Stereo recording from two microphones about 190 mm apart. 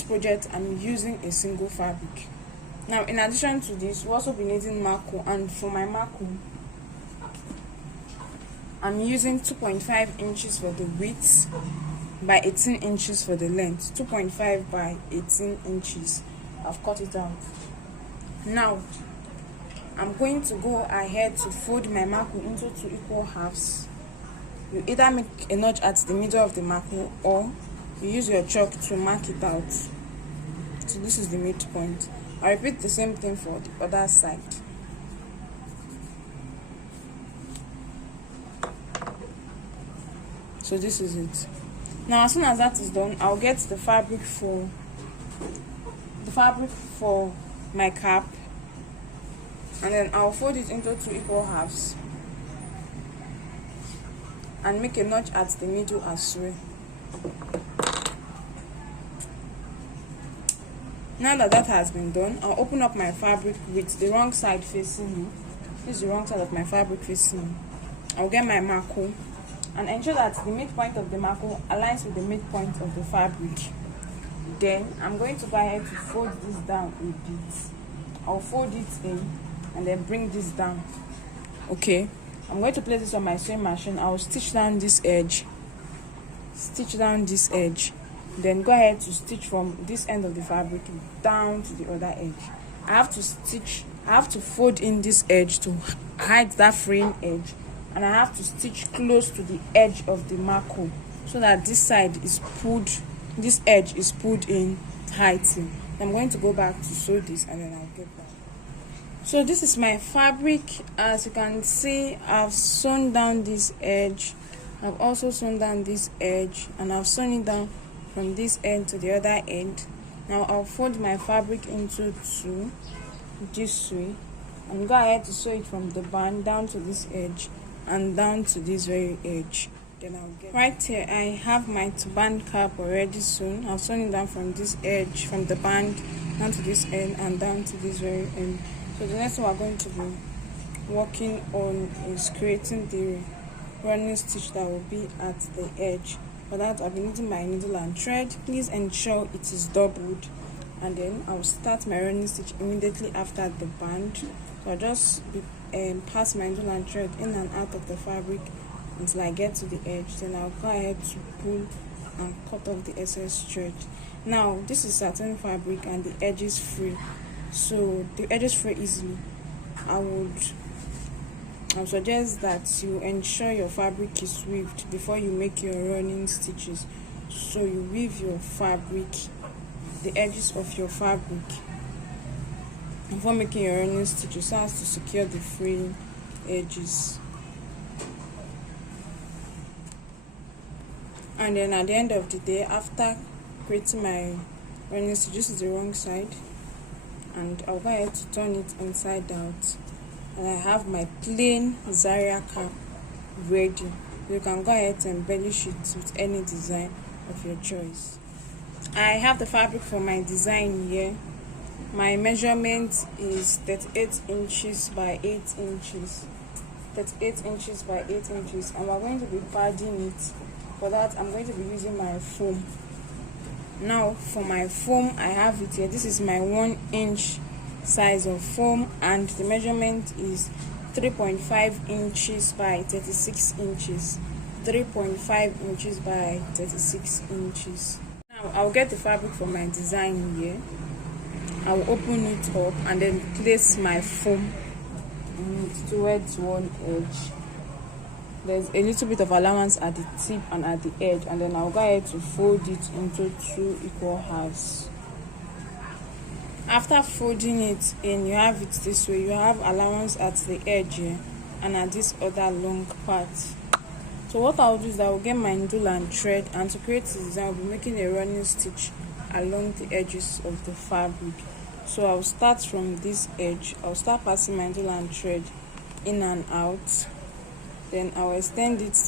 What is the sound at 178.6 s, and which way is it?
A woman's voice, 55° left (ahead or behind).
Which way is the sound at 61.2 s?
50° left (ahead or behind).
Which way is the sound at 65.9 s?
35° left (ahead or behind).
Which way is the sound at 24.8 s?
55° left (ahead or behind).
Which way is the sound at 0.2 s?
45° left (ahead or behind).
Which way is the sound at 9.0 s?
40° left (ahead or behind).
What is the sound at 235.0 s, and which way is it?
Speech, 55° left (ahead or behind).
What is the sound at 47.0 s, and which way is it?
Speech, 50° left (ahead or behind).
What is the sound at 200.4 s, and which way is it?
A woman's voice, 50° left (ahead or behind).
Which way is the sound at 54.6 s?
60° left (ahead or behind).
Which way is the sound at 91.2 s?
50° left (ahead or behind).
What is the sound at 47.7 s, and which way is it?
A woman's voice, 40° left (ahead or behind).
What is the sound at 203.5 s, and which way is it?
A woman's voice, 50° left (ahead or behind).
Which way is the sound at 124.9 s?
35° left (ahead or behind).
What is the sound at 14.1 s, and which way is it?
Speech, 55° left (ahead or behind).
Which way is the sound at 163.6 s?
55° left (ahead or behind).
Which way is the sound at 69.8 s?
40° left (ahead or behind).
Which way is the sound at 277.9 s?
45° left (ahead or behind).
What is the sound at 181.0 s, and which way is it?
A woman's voice, 55° left (ahead or behind).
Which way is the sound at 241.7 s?
45° left (ahead or behind).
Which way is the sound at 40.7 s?
45° left (ahead or behind).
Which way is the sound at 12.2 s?
55° left (ahead or behind).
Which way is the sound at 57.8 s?
Centre (ahead or behind).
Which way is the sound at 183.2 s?
50° left (ahead or behind).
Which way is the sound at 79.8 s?
45° left (ahead or behind).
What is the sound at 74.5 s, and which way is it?
A woman's voice, 55° left (ahead or behind).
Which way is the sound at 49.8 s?
60° left (ahead or behind).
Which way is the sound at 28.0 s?
50° left (ahead or behind).